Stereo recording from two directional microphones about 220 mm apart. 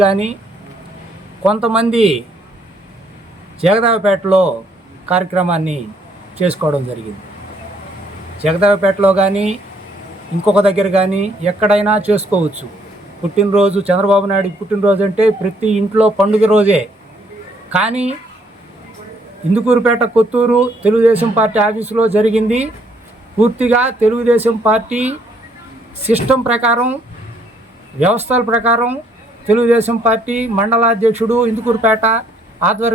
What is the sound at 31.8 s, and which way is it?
Speech, 10° right (ahead or behind).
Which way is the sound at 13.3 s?
30° right (ahead or behind).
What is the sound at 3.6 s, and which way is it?
Speech, 25° right (ahead or behind).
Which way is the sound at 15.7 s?
5° right (ahead or behind).